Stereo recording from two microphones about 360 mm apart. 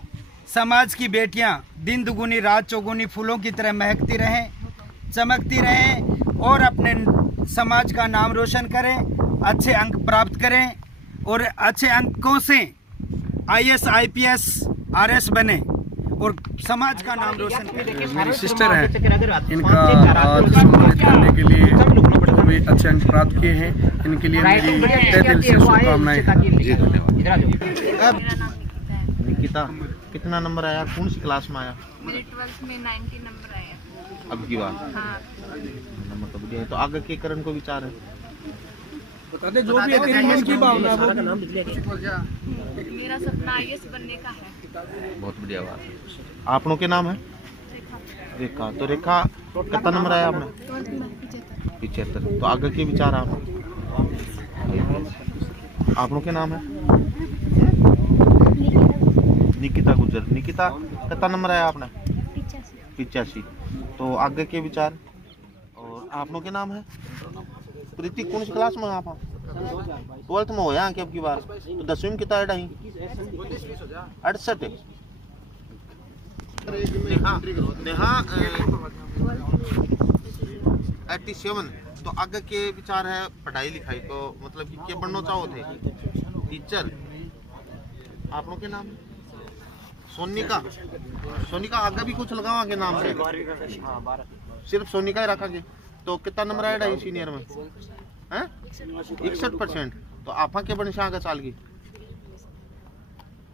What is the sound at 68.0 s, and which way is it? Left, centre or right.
Speech, centre.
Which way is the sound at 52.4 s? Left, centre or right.
Centre.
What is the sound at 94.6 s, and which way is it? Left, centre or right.
Speech, centre.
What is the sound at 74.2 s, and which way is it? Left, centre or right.
Speech, centre.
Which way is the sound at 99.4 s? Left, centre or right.
Centre.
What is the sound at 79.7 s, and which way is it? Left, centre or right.
Speech, right.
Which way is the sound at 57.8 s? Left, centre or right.
Right.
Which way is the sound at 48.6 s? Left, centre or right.
Centre.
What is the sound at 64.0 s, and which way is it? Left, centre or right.
Speech, centre.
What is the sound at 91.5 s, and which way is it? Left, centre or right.
Speech, centre.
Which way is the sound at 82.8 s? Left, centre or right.
Centre.